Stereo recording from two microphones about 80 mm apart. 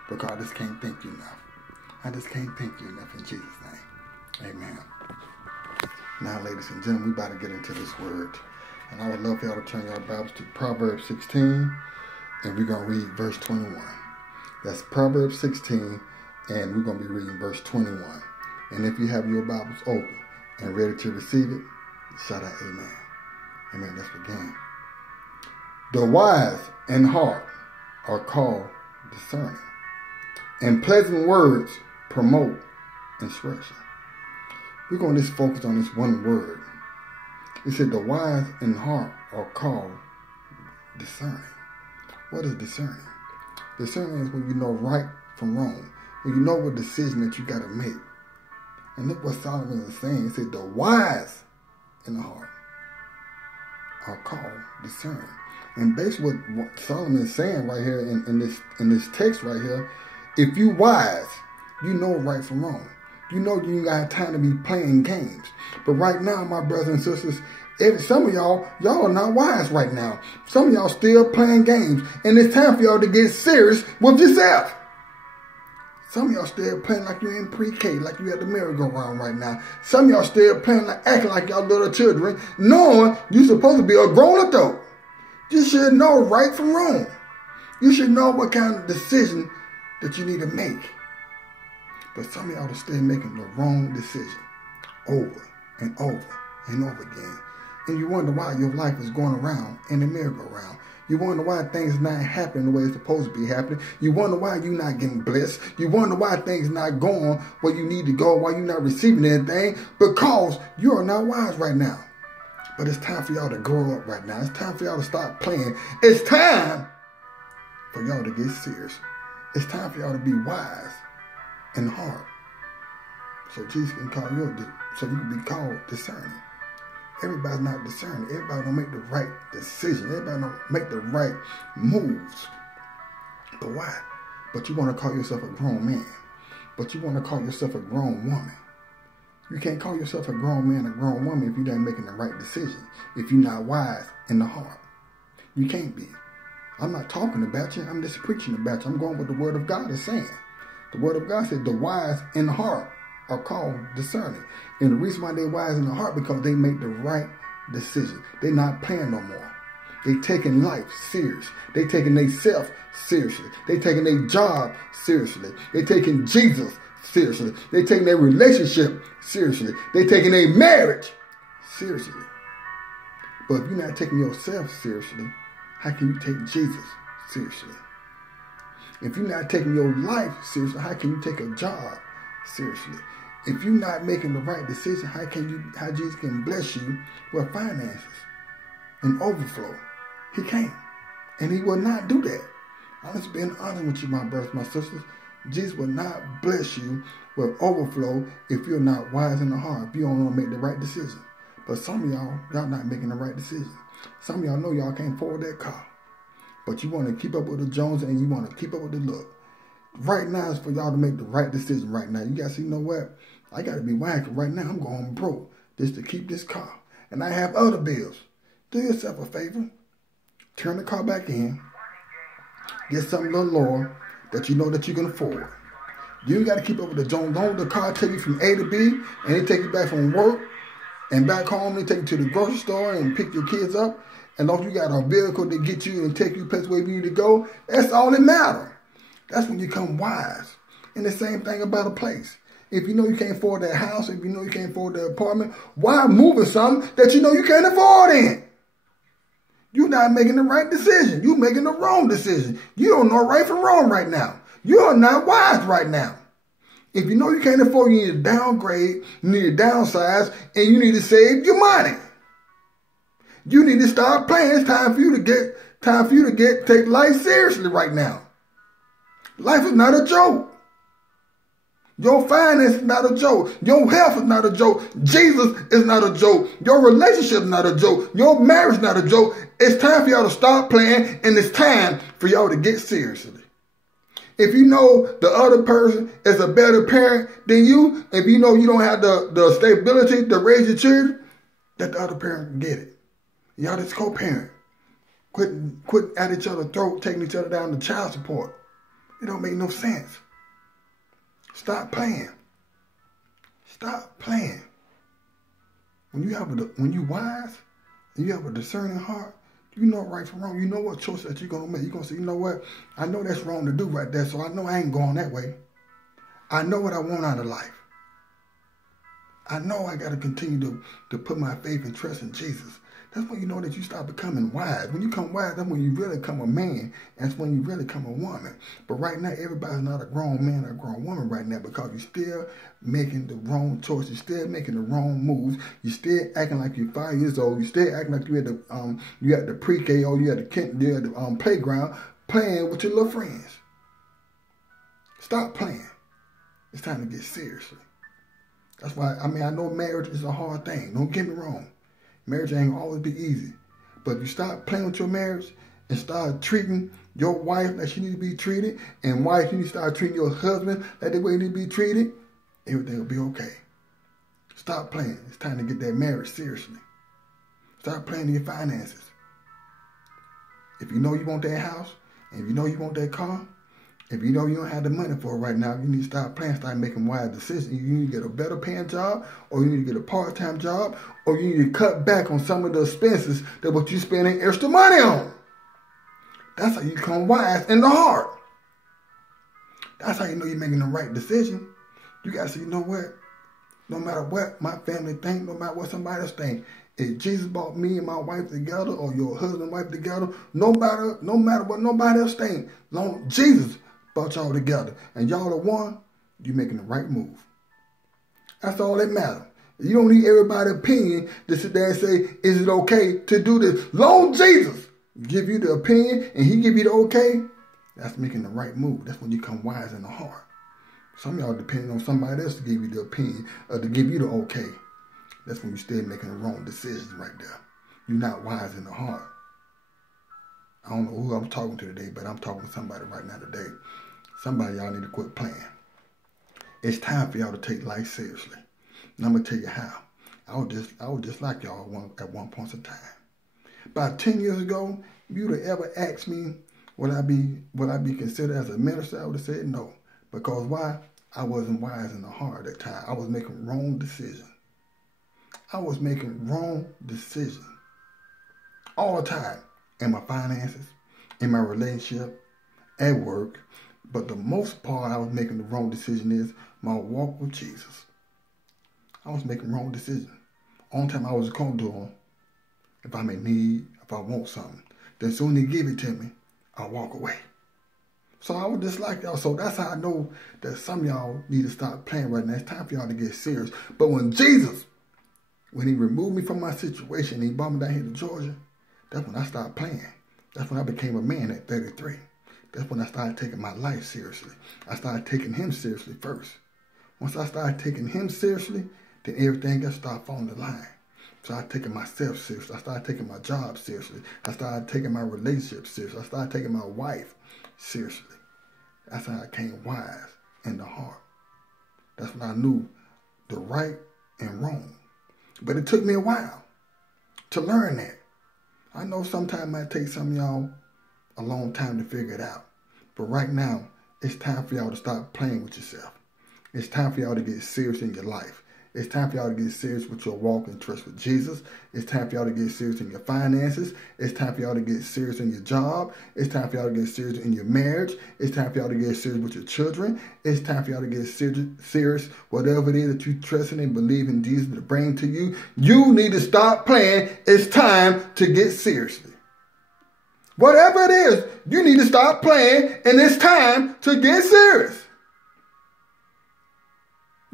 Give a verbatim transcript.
because I just can't thank you enough. I just can't thank you enough in Jesus' name. Amen. Now, ladies and gentlemen, we about to get into this word. And I would love for y'all to turn your Bibles to Proverbs sixteen. And we're going to read verse twenty-one. That's Proverbs sixteen. And we're going to be reading verse twenty-one. And if you have your Bibles open and ready to receive it, shout out amen. Amen. Let's begin. The wise in heart are called discerning, and pleasant words promote instruction. We're going to just focus on this one word. It said the wise in heart are called discerning. What is discerning? Discerning is when you know right from wrong, when you know what decision that you got to make. And look what Solomon is saying. He said the wise in the heart are called discerning. And basically what Solomon is saying right here in, in this in this text right here, if you wise, you know right from wrong. You know you ain't got time to be playing games. But right now, my brothers and sisters, every, some of y'all, y'all are not wise right now. Some of y'all still playing games. And it's time for y'all to get serious with yourself. Some of y'all still playing like you're in pre-K, like you at the merry-go-round right now. Some of y'all still playing like acting like y'all little children, knowing you're supposed to be a grown adult. You should know right from wrong. You should know what kind of decision that you need to make. But some of y'all are still making the wrong decision over and over and over again. And you wonder why your life is going around in the merry-go-round. You wonder why things not happening the way it's supposed to be happening. You wonder why you're not getting blessed. You wonder why things not going where you need to go, why you're not receiving anything, because you are not wise right now. But it's time for y'all to grow up right now. It's time for y'all to stop playing. It's time for y'all to get serious. It's time for y'all to be wise and hard, so Jesus can call you, so you can be called discerning. Everybody's not discerning. Everybody don't make the right decision. Everybody don't make the right moves. But why? But you want to call yourself a grown man. But you want to call yourself a grown woman. You can't call yourself a grown man, a grown woman if you're not making the right decision. If you're not wise in the heart, you can't be. I'm not talking about you. I'm just preaching about you. I'm going with the word of God is saying. The word of God said the wise in the heart are called discerning. And the reason why they're wise in the heart, because they make the right decision. They're not playing no more. They taking life serious. They taking themselves seriously. They taking their job seriously. They taking Jesus seriously. They taking their relationship seriously. They taking their marriage seriously. But if you're not taking yourself seriously, how can you take Jesus seriously? If you're not taking your life seriously, how can you take a job seriously? If you're not making the right decision, how can you, how Jesus can bless you with finances and overflow? He can't. And he will not do that. I'm just being honest with you, my brothers, my sisters. Jesus will not bless you with overflow if you're not wise in the heart, if you don't want to make the right decision. But some of y'all, y'all not making the right decision. Some of y'all know y'all can't afford that car. But you want to keep up with the Joneses and you want to keep up with the look. Right now is for y'all to make the right decision right now. You guys see, you know what? I got to be wise because right now I'm going broke just to keep this car. And I have other bills. Do yourself a favor. Turn the car back in. Get something a little lower that you know that you can afford. You ain't got to keep up with the Joneses. Don't let the car take you from A to B and it take you back from work and back home. They take you to the grocery store and pick your kids up. And long as you got a vehicle to get you and take you places where you need to go, that's all that matters. That's when you become wise. And the same thing about a place. If you know you can't afford that house, if you know you can't afford that apartment, why move in something that you know you can't afford in? You're not making the right decision. You're making the wrong decision. You don't know right from wrong right now. You're not wise right now. If you know you can't afford, you need to downgrade, you need to downsize, and you need to save your money. You need to start playing. It's time for you to get, time for you to get, take life seriously right now. Life is not a joke. Your finance is not a joke. Your health is not a joke. Jesus is not a joke. Your relationship is not a joke. Your marriage is not a joke. It's time for y'all to stop playing, and it's time for y'all to get seriously. If you know the other person is a better parent than you, if you know you don't have the, the stability to raise your children, let the other parent get it. Y'all just co-parent. quitting, quitting at each other's throat, taking each other down to child support. It don't make no sense. Stop playing. Stop playing. When you have a, when you wise and you have a discerning heart, you know right from wrong. You know what choice that you're gonna make. You're gonna say, you know what? I know that's wrong to do right there, so I know I ain't going that way. I know what I want out of life. I know I gotta continue to, to put my faith and trust in Jesus. That's when you know that you start becoming wise. When you come wise, that's when you really become a man. That's when you really become a woman. But right now, everybody's not a grown man or a grown woman right now because you're still making the wrong choices. You're still making the wrong moves. You're still acting like you're five years old. You're still acting like you at the um you at the pre-K or you at the you at the um playground playing with your little friends. Stop playing. It's time to get seriously. That's why I mean I know marriage is a hard thing. Don't get me wrong. Marriage ain't always be easy. But if you start playing with your marriage and start treating your wife like she need to be treated, and wife, you need to start treating your husband like the way you need to be treated, everything will be okay. Stop playing. It's time to get that marriage seriously. Start playing your finances. If you know you want that house, and if you know you want that car, if you know you don't have the money for it right now, you need to start playing, start making wise decisions. You need to get a better paying job, or you need to get a part-time job, or you need to cut back on some of the expenses that what you're spending extra money on. That's how you become wise in the heart. That's how you know you're making the right decision. You got to say, you know what? No matter what my family think, no matter what somebody else think, if Jesus brought me and my wife together, or your husband and wife together, no matter, no matter what nobody else think, long Jesus brought y'all together, and y'all are one, you're making the right move. That's all that matters. You don't need everybody's opinion to sit there and say, is it okay to do this? Long Jesus give you the opinion and he give you the okay, that's making the right move. That's when you come wise in the heart. Some of y'all depending on somebody else to give you the opinion or to give you the okay. That's when you're still making the wrong decisions right there. You're not wise in the heart. I don't know who I'm talking to today, but I'm talking to somebody right now today. Somebody y'all need to quit playing. It's time for y'all to take life seriously. And I'm gonna tell you how. I was just I was just like y'all one, at one point in time. About ten years ago, if you'd have ever asked me would I be would I be considered as a minister, I would have said no. Because why? I wasn't wise in the heart at that time. I was making wrong decisions. I was making wrong decisions all the time. In my finances, in my relationship, at work. But the most part I was making the wrong decision is my walk with Jesus. I was making wrong decisions. Only time I was going to him, if I'm in need, if I want something, then soon he give it to me, I walk away. So I was just like y'all. So that's how I know that some of y'all need to stop playing right now. It's time for y'all to get serious. But when Jesus, when he removed me from my situation, he brought me down here to Georgia, that's when I started playing. That's when I became a man at thirty-three. That's when I started taking my life seriously. I started taking him seriously first. Once I started taking him seriously, then everything else started falling in line. So I started taking myself seriously. I started taking my job seriously. I started taking my relationship seriously. I started taking my wife seriously. That's how I came wise in the heart. That's when I knew the right and wrong. But it took me a while to learn that. I know sometimes it might take some of y'all a long time to figure it out. But right now, it's time for y'all to stop playing with yourself. It's time for y'all to get serious in your life. It's time for y'all to get serious with your walk and trust with Jesus. It's time for y'all to get serious in your finances. It's time for y'all to get serious in your job. It's time for y'all to get serious in your marriage. It's time for y'all to get serious with your children. It's time for y'all to get serious, serious whatever it is that you trust in and believe in Jesus to bring to you. You need to stop playing. It's time to get seriously. Whatever it is, you need to stop playing, and it's time to get serious.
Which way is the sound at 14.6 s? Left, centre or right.
Left.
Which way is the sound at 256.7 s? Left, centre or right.
Left.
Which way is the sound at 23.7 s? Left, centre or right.
Left.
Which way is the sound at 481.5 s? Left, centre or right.
Left.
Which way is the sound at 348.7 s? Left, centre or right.
Left.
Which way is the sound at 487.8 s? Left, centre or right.
Left.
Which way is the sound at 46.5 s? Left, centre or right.
Left.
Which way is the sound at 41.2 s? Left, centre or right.
Left.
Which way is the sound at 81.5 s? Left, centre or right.
Left.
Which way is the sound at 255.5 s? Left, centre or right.
Left.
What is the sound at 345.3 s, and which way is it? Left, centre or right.
Speech, left.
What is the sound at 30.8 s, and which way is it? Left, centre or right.
Speech, left.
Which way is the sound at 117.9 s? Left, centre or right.
Left.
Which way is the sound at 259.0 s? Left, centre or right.
Left.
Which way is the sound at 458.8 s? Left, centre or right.
Left.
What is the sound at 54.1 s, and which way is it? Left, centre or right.
Speech, left.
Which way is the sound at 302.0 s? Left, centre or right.
Left.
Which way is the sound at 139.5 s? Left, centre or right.
Left.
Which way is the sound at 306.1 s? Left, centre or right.
Left.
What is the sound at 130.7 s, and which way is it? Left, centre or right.
Speech, left.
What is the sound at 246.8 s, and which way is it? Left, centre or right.
Speech, left.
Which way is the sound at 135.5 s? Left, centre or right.
Left.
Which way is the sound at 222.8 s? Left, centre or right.
Left.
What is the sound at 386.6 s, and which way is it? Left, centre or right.
Speech, left.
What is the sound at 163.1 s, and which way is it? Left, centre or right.
Speech, left.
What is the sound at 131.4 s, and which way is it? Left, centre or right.
Speech, left.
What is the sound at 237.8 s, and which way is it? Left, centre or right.
Speech, left.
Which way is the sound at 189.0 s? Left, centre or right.
Left.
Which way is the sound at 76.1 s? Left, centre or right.
Left.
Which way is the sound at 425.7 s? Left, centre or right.
Left.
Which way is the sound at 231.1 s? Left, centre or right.
Left.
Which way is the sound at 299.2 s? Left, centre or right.
Left.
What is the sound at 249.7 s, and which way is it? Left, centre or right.
Speech, left.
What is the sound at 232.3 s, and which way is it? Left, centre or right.
Speech, left.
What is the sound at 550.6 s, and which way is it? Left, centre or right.
Speech, left.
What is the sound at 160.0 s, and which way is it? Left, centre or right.
Speech, left.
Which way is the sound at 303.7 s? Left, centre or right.
Left.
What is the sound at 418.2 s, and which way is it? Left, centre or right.
Speech, left.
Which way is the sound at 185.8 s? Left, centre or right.
Left.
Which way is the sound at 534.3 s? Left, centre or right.
Left.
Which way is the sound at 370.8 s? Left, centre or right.
Left.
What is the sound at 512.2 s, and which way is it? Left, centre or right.
Speech, left.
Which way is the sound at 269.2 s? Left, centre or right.
Left.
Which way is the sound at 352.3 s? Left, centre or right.
Left.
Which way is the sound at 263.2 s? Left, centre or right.
Left.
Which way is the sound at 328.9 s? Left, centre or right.
Left.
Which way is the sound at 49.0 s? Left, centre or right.
Left.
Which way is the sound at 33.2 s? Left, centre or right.
Left.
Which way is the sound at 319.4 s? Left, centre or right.
Left.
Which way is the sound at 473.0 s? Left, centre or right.
Left.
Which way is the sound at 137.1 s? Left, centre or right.
Left.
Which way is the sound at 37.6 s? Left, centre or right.
Left.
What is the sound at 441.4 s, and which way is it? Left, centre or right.
Speech, left.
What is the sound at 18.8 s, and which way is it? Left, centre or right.
Speech, left.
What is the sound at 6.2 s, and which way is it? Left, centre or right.
Speech, left.